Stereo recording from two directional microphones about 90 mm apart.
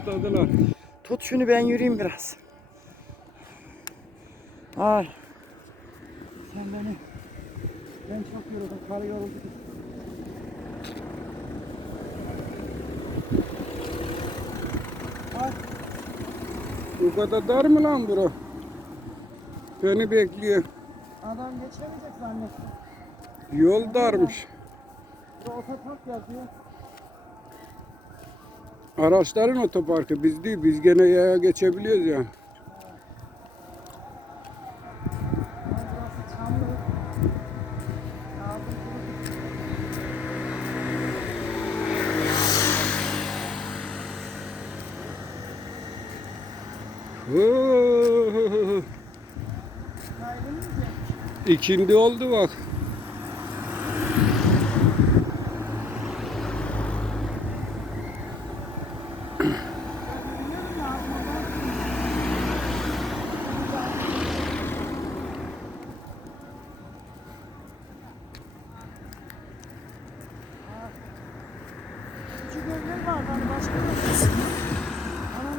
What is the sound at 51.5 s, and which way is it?
Speech, 60° right (ahead or behind).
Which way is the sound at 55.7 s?
10° right (ahead or behind).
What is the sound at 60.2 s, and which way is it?
Vehicle, 30° left (ahead or behind).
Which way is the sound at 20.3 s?
30° right (ahead or behind).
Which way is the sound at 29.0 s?
50° right (ahead or behind).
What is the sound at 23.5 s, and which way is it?
Speech, 30° right (ahead or behind).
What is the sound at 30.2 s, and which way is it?
Speech, 40° right (ahead or behind).